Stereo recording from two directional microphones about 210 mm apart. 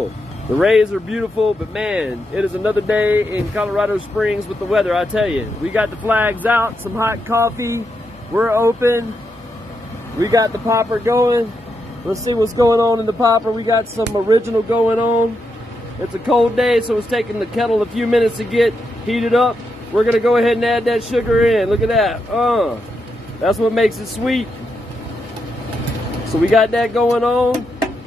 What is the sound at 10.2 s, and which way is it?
Speech, 15° right (ahead or behind).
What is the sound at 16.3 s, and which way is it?
A man's voice, centre (ahead or behind).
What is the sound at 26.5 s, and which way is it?
A man's voice, centre (ahead or behind).